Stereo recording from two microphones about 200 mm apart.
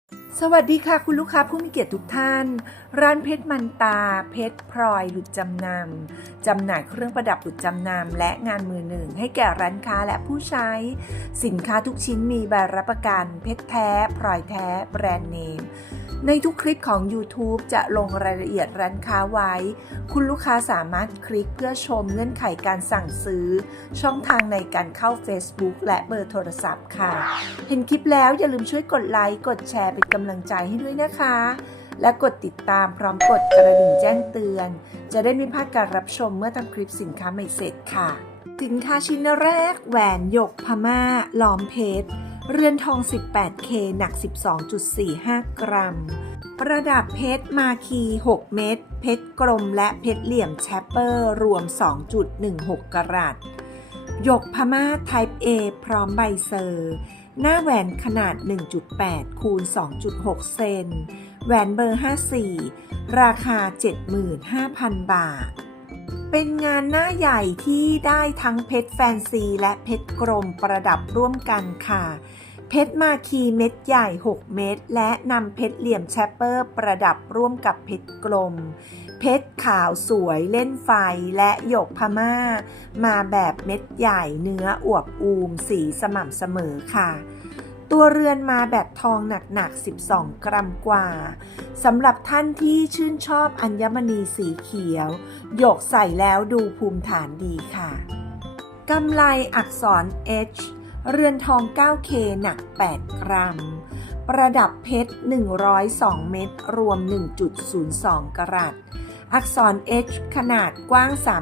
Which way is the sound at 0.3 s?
20° left (ahead or behind).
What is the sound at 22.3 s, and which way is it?
A woman's voice, 15° left (ahead or behind).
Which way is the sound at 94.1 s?
20° left (ahead or behind).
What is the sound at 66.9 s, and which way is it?
A woman's voice, 15° left (ahead or behind).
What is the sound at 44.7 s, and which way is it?
A woman's voice, 25° left (ahead or behind).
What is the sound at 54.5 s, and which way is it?
A woman's voice, 20° left (ahead or behind).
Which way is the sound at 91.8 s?
20° left (ahead or behind).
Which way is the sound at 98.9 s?
15° left (ahead or behind).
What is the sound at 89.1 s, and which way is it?
A woman's voice, 20° left (ahead or behind).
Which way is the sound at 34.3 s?
20° left (ahead or behind).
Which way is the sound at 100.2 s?
15° left (ahead or behind).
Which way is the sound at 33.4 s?
Centre (ahead or behind).